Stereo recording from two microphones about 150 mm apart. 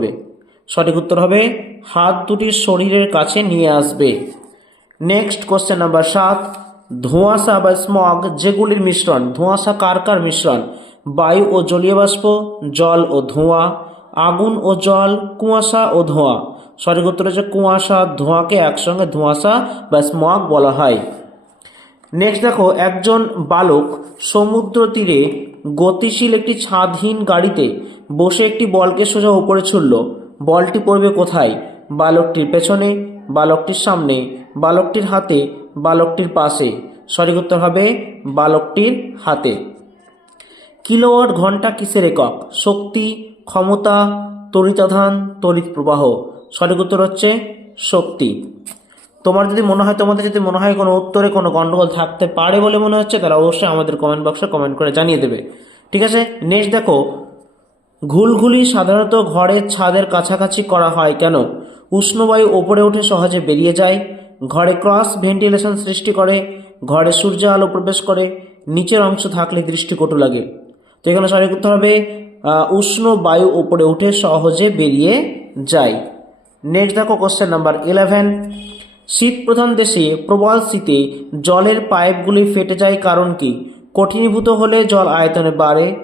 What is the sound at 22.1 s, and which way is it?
A man's voice, 25° right (ahead or behind).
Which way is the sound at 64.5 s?
35° right (ahead or behind).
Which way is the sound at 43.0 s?
30° right (ahead or behind).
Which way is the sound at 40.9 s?
30° right (ahead or behind).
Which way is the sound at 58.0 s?
40° right (ahead or behind).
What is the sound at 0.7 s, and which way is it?
A man's voice, 35° right (ahead or behind).